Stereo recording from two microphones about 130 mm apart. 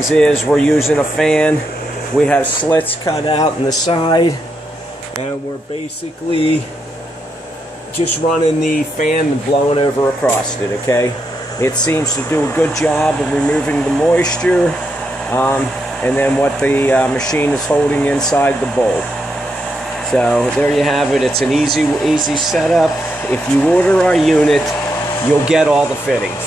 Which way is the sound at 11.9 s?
20° left (ahead or behind).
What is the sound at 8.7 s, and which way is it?
Speech, 85° left.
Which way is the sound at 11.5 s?
30° left (ahead or behind).